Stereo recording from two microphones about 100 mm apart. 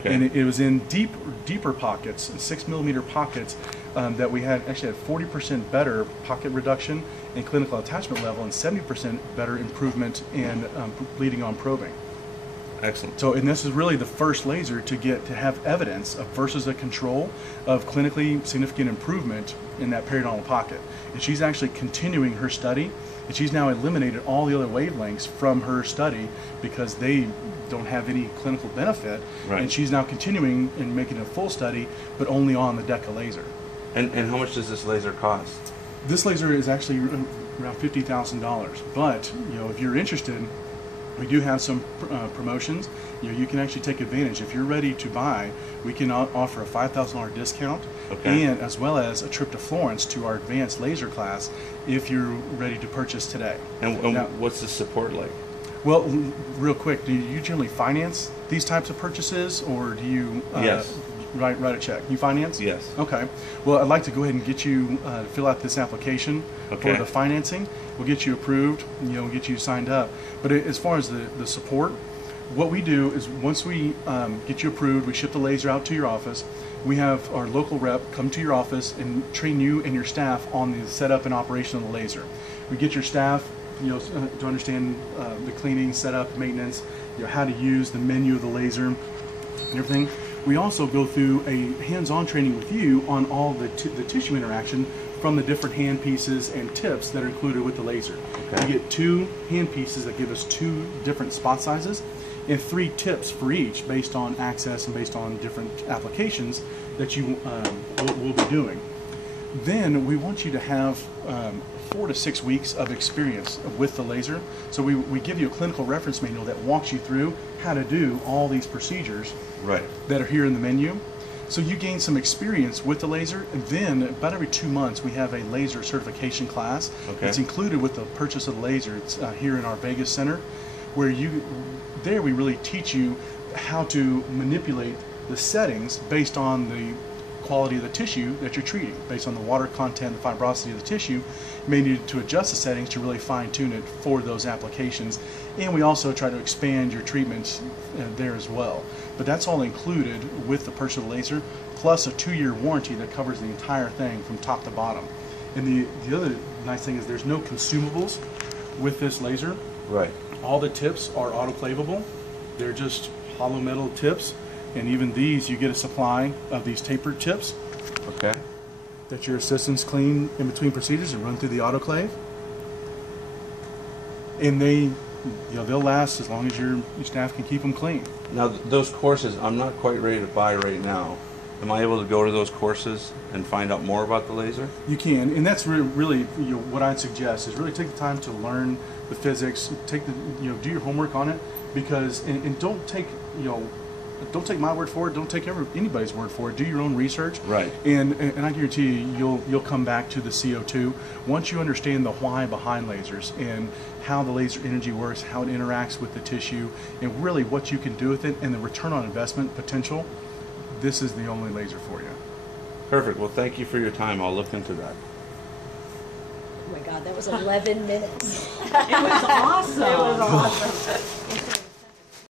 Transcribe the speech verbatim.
Okay. And it, it was in deep, deeper pockets, six millimeter pockets, um, that we had actually had forty percent better pocket reduction in clinical attachment level and seventy percent better improvement in um, bleeding on probing. Excellent. So, and this is really the first laser to get to have evidence of versus a control of clinically significant improvement in that periodontal pocket. And she's actually continuing her study, and she's now eliminated all the other wavelengths from her study because they don't have any clinical benefit. Right. And she's now continuing and making a full study, but only on the DEKA laser. And, and how much does this laser cost? This laser is actually around fifty thousand dollars. But, you know, if you're interested, we do have some uh, promotions. You know, you can actually take advantage. If you're ready to buy, we can offer a five thousand dollar discount, okay, and as well as a trip to Florence to our advanced laser class if you're ready to purchase today. And, and now, what's the support like? Well, real quick, do you generally finance these types of purchases, or do you uh, yes. write, write a check? You finance? Yes. Okay. Well, I'd like to go ahead and get you uh, to fill out this application okay. for the financing. We'll get you approved, you know, we'll get you signed up. But as far as the, the support, what we do is once we um, get you approved, we ship the laser out to your office. We have our local rep come to your office and train you and your staff on the setup and operation of the laser. We get your staff, you know, to understand uh, the cleaning, setup, maintenance, you know, how to use the menu of the laser and everything. We also go through a hands-on training with you on all the, t the tissue interaction from the different hand pieces and tips that are included with the laser. Okay. You get two hand pieces that give us two different spot sizes and three tips for each based on access and based on different applications that you um, will, will be doing. Then we want you to have um, four to six weeks of experience with the laser. So we, we give you a clinical reference manual that walks you through how to do all these procedures right. that are here in the menu. So you gain some experience with the laser, and then about every two months we have a laser certification class. Okay. It's included with the purchase of the laser. It's uh, here in our Vegas center, where you there we really teach you how to manipulate the settings based on the quality of the tissue that you're treating, based on the water content, the fibrosity of the tissue. You may need to adjust the settings to really fine-tune it for those applications. And we also try to expand your treatments uh, there as well. But that's all included with the purchase of the laser, plus a two-year warranty that covers the entire thing from top to bottom. And the, the other nice thing is there's no consumables with this laser. Right. All the tips are autoclavable. They're just hollow metal tips. And even these, you get a supply of these tapered tips. Okay. That your assistants clean in between procedures and run through the autoclave. And they, you know, they'll last as long as your, your staff can keep them clean. Now, th those courses, I'm not quite ready to buy right now. Am I able to go to those courses and find out more about the laser? You can, and that's re really you know, what I'd suggest is really take the time to learn the physics, take the you know do your homework on it, because and, and don't take you know. Don't take my word for it. Don't take every, anybody's word for it. Do your own research. Right. And and I guarantee you, you'll you'll come back to the C O two once you understand the why behind lasers and how the laser energy works, how it interacts with the tissue, and really what you can do with it, and the return on investment potential. This is the only laser for you. Perfect. Well, thank you for your time. I'll look into that. Oh my God, that was eleven minutes. It was awesome. It was awesome.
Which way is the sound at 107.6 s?
20° right (ahead or behind).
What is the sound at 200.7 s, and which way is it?
Speech, centre (ahead or behind).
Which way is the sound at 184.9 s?
70° left (ahead or behind).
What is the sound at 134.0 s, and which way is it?
Speech, 20° right (ahead or behind).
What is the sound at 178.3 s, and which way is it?
A man's voice, 60° right (ahead or behind).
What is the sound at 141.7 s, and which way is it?
Speech, 5° right (ahead or behind).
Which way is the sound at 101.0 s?
25° left (ahead or behind).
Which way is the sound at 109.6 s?
30° left (ahead or behind).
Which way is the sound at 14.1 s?
15° left (ahead or behind).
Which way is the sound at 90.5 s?
20° left (ahead or behind).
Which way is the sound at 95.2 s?
20° left (ahead or behind).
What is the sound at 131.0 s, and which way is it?
Speech, 5° right (ahead or behind).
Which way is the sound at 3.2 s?
10° right (ahead or behind).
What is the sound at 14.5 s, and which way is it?
Speech, 5° left (ahead or behind).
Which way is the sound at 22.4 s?
Centre (ahead or behind).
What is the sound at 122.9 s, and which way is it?
Speech, 5° right (ahead or behind).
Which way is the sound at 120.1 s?
10° right (ahead or behind).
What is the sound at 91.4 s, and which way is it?
Speech, 35° left (ahead or behind).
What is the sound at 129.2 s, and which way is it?
Speech, 5° right (ahead or behind).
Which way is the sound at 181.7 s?
15° right (ahead or behind).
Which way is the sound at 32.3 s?
5° right (ahead or behind).